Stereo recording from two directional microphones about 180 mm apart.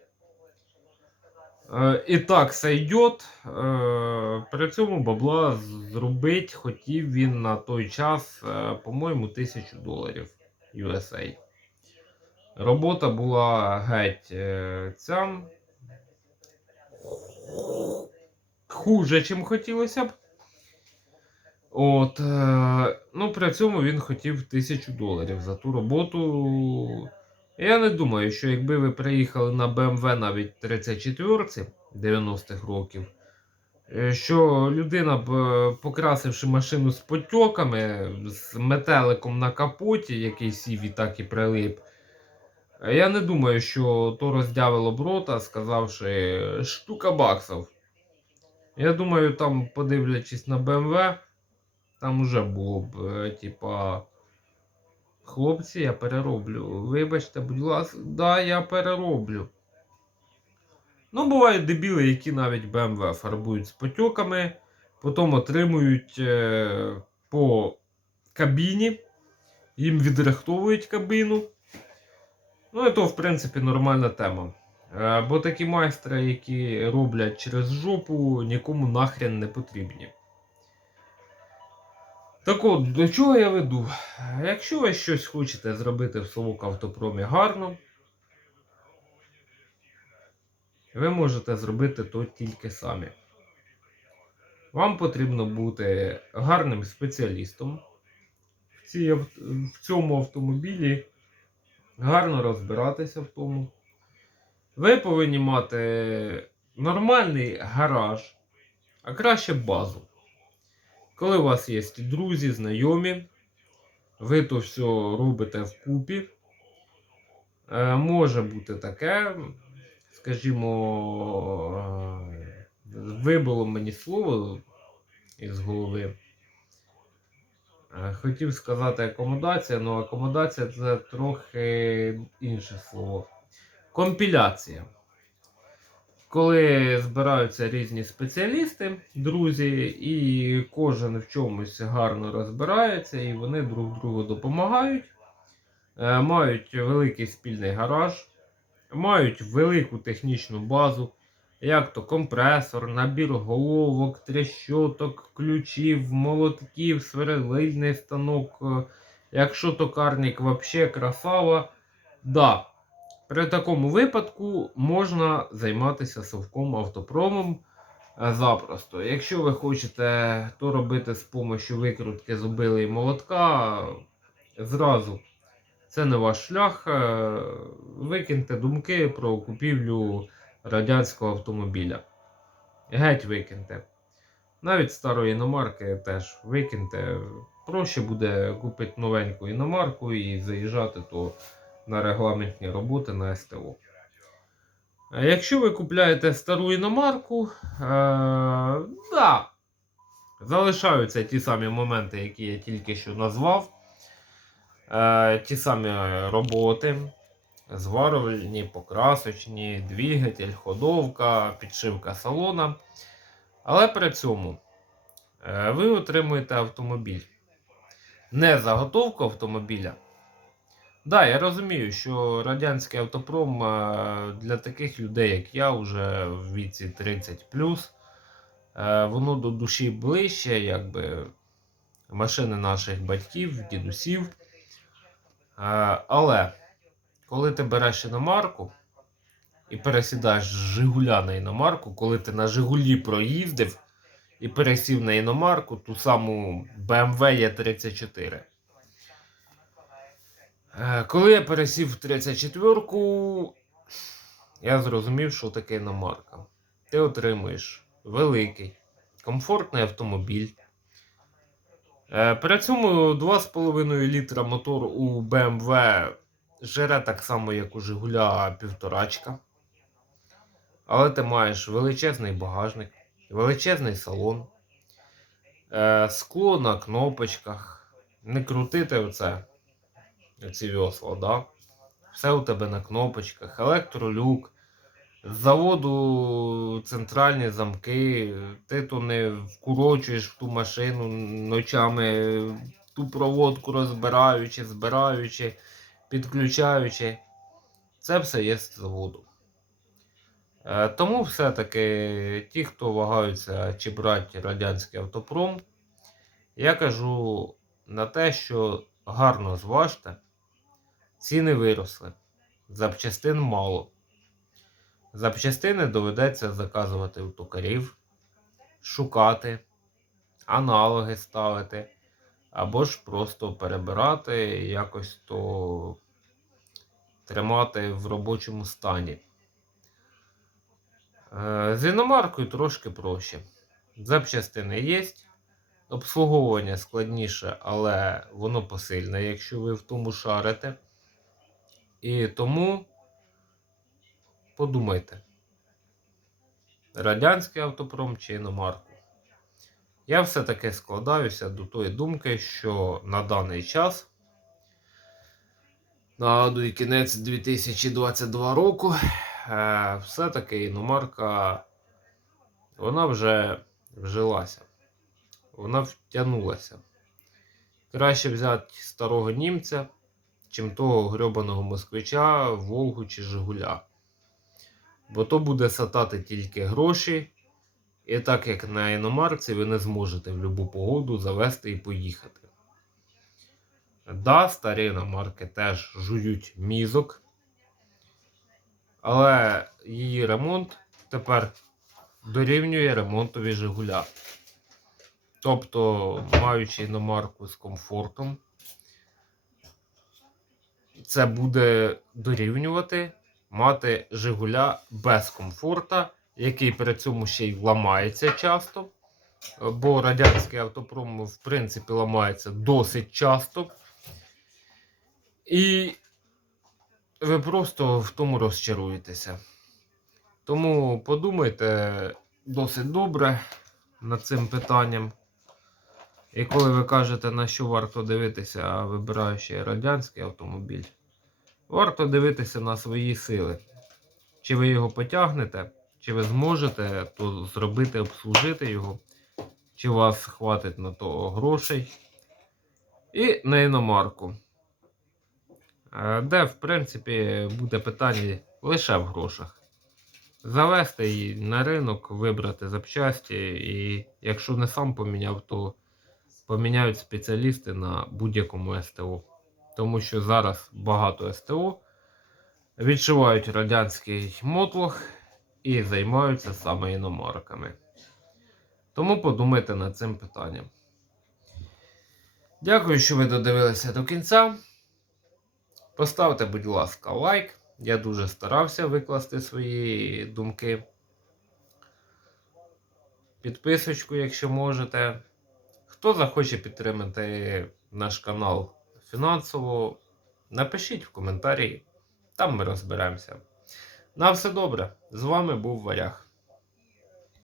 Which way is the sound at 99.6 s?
10° right (ahead or behind).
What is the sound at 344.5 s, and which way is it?
Speech, 15° right (ahead or behind).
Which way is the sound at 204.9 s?
15° right (ahead or behind).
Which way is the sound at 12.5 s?
5° right (ahead or behind).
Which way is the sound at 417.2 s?
15° right (ahead or behind).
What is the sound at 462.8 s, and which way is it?
Speech, 15° right (ahead or behind).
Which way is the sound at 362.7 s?
15° right (ahead or behind).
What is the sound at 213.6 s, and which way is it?
Speech, 15° right (ahead or behind).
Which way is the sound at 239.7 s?
15° right (ahead or behind).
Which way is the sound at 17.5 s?
Centre (ahead or behind).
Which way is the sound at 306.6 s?
15° right (ahead or behind).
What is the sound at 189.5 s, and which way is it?
Speech, 10° right (ahead or behind).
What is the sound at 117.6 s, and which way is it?
Speech, 5° right (ahead or behind).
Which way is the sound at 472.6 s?
10° right (ahead or behind).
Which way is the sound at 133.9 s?
Centre (ahead or behind).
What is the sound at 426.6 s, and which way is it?
Speech, 15° right (ahead or behind).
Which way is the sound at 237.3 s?
15° right (ahead or behind).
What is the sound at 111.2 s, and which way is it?
Speech, centre (ahead or behind).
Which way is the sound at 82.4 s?
5° right (ahead or behind).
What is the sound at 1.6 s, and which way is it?
Speech, 5° right (ahead or behind).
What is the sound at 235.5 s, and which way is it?
Speech, 15° right (ahead or behind).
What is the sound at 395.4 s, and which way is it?
Speech, 10° right (ahead or behind).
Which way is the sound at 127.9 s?
Centre (ahead or behind).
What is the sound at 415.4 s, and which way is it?
Speech, 15° right (ahead or behind).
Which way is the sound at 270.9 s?
15° right (ahead or behind).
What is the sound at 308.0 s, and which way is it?
Speech, 15° right (ahead or behind).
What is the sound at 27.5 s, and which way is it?
Speech, centre (ahead or behind).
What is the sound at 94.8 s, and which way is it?
Speech, 5° right (ahead or behind).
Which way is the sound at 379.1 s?
15° right (ahead or behind).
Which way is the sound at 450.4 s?
10° right (ahead or behind).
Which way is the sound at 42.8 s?
Centre (ahead or behind).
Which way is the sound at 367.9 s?
15° right (ahead or behind).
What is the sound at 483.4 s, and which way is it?
Speech, 15° right (ahead or behind).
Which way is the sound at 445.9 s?
10° right (ahead or behind).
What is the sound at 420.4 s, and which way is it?
Speech, 15° right (ahead or behind).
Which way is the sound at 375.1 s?
15° right (ahead or behind).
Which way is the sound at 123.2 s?
5° right (ahead or behind).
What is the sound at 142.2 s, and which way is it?
Speech, 10° right (ahead or behind).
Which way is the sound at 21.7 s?
5° right (ahead or behind).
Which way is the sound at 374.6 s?
15° right (ahead or behind).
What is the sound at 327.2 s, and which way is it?
Speech, 15° right (ahead or behind).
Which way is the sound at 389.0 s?
10° right (ahead or behind).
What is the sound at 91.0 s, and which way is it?
Speech, 5° right (ahead or behind).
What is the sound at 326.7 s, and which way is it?
Clicking, 15° right (ahead or behind).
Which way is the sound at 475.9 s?
15° right (ahead or behind).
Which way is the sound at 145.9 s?
10° right (ahead or behind).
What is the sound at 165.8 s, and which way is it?
Speech, centre (ahead or behind).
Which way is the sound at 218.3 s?
15° right (ahead or behind).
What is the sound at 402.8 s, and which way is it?
Speech, 15° right (ahead or behind).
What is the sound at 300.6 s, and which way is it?
Speech, 15° right (ahead or behind).